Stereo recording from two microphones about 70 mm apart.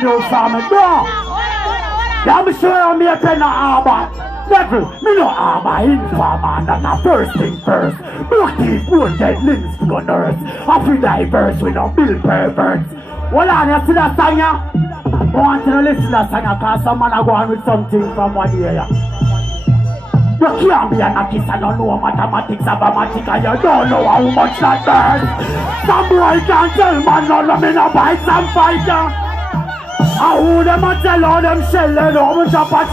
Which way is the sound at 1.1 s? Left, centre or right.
Right.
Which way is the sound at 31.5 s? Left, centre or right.
Left.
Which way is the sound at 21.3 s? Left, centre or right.
Left.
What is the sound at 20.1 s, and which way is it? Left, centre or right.
Music, centre.